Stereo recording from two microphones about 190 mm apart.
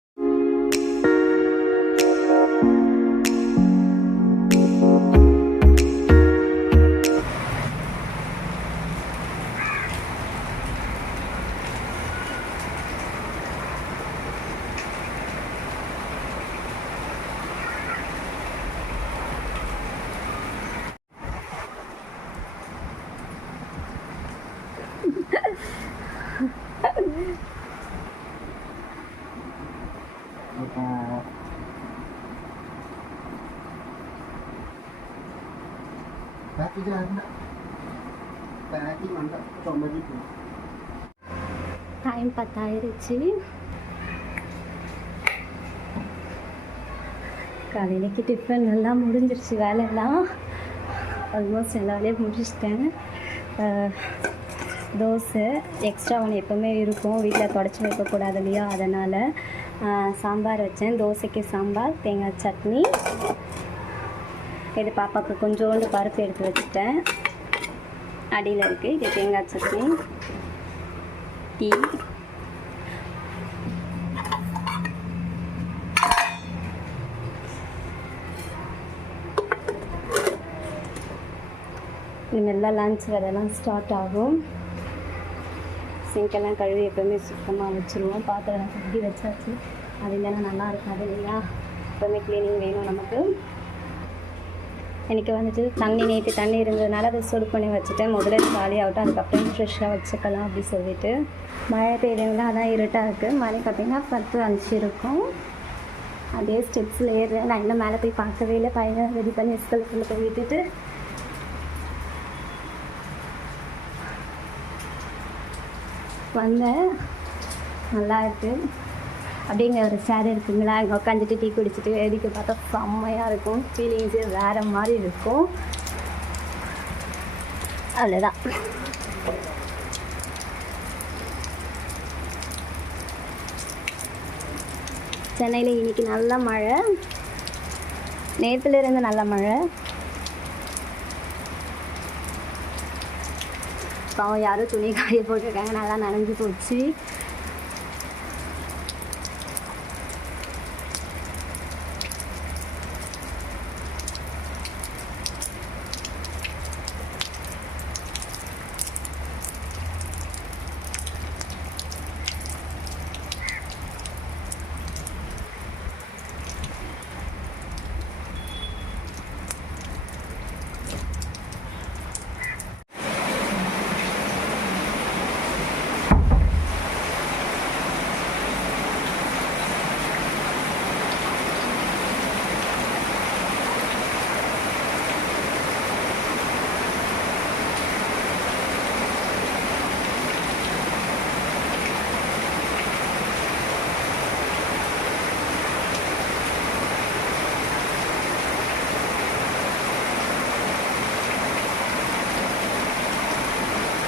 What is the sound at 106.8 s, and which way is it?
Speech, 25° right (ahead or behind).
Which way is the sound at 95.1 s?
Centre (ahead or behind).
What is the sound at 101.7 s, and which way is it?
A woman's voice, 15° right (ahead or behind).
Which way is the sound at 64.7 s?
5° left (ahead or behind).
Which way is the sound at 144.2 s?
Centre (ahead or behind).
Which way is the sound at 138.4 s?
Centre (ahead or behind).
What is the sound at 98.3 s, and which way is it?
Speech, centre (ahead or behind).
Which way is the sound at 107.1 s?
15° right (ahead or behind).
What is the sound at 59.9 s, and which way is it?
Speech, 5° left (ahead or behind).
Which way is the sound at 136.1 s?
Centre (ahead or behind).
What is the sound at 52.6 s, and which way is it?
Speech, centre (ahead or behind).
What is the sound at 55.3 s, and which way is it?
Speech, centre (ahead or behind).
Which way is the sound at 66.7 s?
5° left (ahead or behind).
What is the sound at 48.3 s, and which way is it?
A woman's voice, 10° right (ahead or behind).